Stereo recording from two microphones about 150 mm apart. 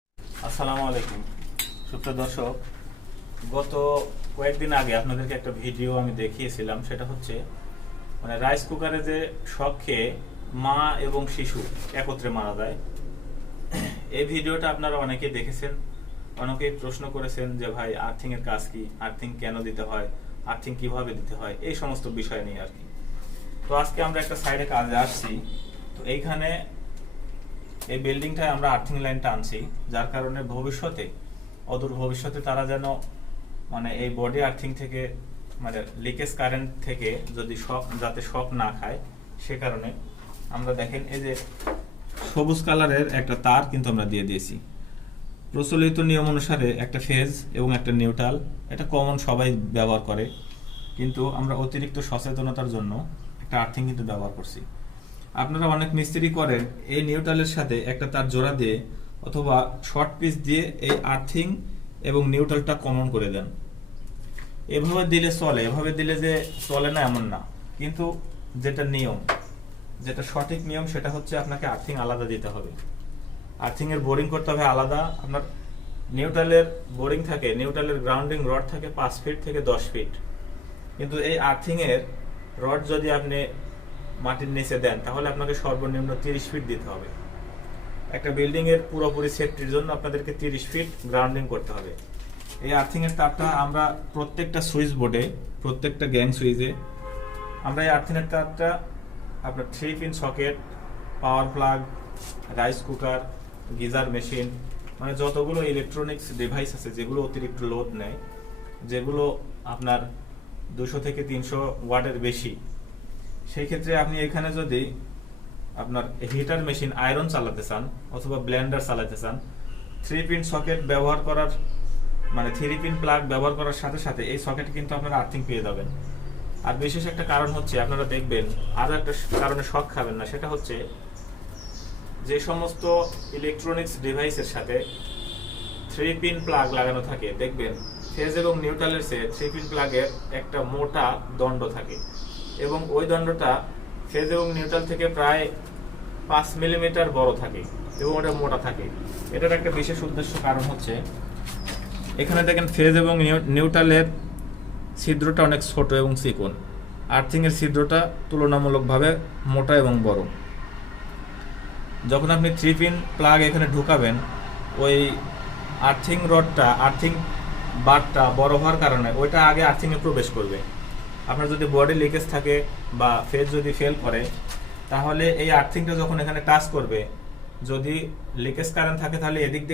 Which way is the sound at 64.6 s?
45° left (ahead or behind).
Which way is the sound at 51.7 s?
35° left (ahead or behind).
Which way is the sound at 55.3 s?
30° left (ahead or behind).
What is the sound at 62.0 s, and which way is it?
A man's voice, 50° left (ahead or behind).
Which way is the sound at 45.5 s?
60° left (ahead or behind).